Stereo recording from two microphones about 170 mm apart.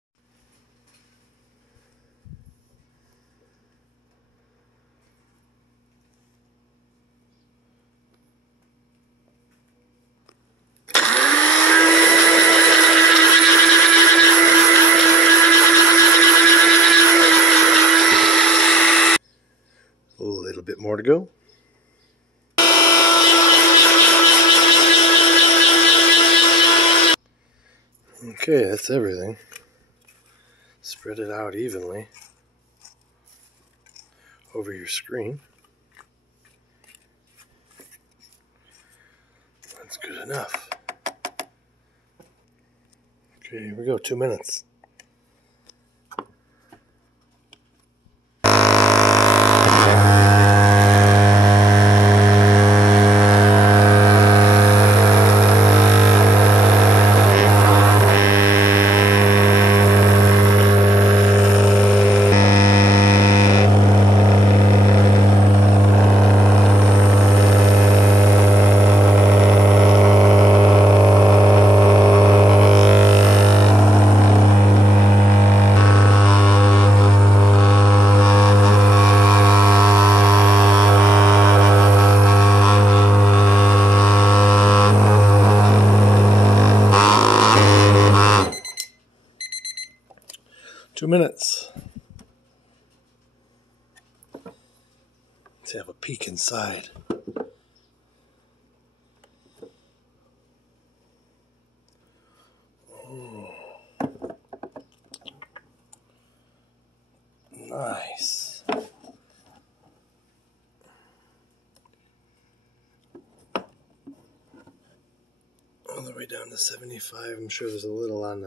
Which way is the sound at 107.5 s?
20° left (ahead or behind).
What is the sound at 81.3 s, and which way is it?
Music, 5° right (ahead or behind).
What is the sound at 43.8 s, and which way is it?
Speech, 30° right (ahead or behind).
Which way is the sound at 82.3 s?
Centre (ahead or behind).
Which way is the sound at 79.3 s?
10° right (ahead or behind).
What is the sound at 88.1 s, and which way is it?
Music, 5° left (ahead or behind).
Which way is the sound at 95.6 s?
30° left (ahead or behind).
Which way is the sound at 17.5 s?
Centre (ahead or behind).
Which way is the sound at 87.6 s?
5° right (ahead or behind).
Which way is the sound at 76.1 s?
5° left (ahead or behind).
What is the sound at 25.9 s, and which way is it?
Tools, 30° left (ahead or behind).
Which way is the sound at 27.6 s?
15° right (ahead or behind).